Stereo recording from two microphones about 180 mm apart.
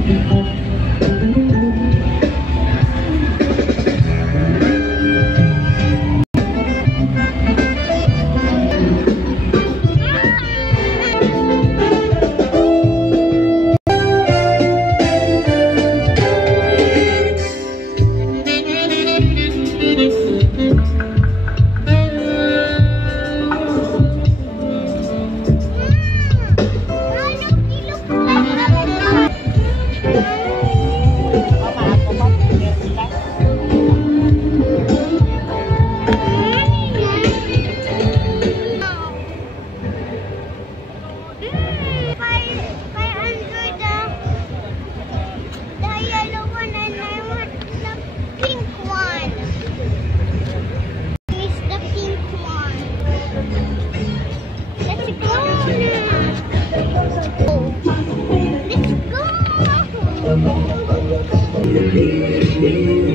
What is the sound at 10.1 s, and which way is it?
Music, 25° left (ahead or behind).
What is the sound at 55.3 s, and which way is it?
Music, 40° right (ahead or behind).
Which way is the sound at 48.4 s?
15° right (ahead or behind).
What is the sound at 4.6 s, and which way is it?
Music, 60° right (ahead or behind).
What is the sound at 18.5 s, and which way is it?
Saxophone, 55° right (ahead or behind).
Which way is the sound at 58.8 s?
20° right (ahead or behind).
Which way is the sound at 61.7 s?
65° right (ahead or behind).